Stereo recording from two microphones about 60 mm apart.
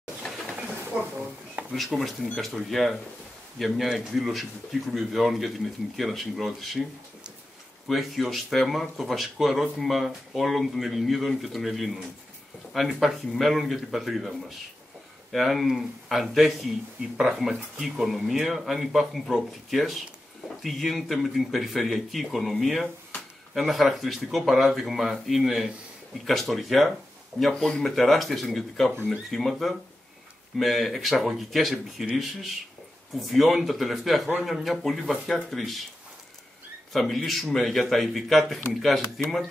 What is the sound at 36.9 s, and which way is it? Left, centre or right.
Speech, centre.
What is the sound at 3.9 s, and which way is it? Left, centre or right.
Speech, centre.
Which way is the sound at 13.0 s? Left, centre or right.
Centre.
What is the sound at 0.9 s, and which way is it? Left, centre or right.
Speech, right.